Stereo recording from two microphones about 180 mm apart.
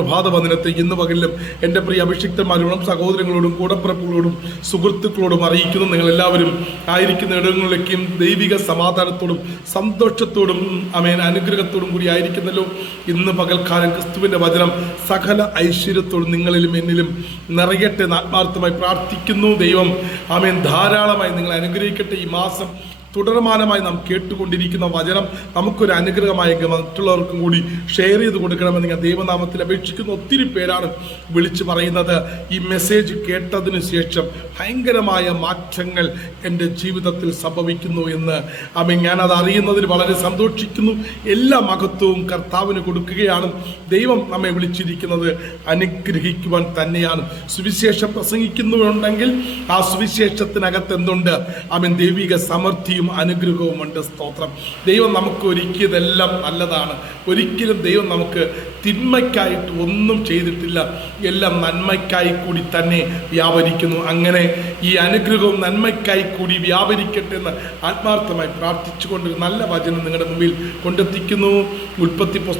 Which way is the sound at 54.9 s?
20° left (ahead or behind).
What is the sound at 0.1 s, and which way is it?
A man's voice, 15° left (ahead or behind).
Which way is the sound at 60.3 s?
15° left (ahead or behind).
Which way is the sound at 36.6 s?
20° left (ahead or behind).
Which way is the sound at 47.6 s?
15° left (ahead or behind).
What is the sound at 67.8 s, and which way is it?
A man's voice, 15° left (ahead or behind).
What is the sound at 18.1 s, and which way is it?
A man's voice, 20° left (ahead or behind).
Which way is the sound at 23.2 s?
15° left (ahead or behind).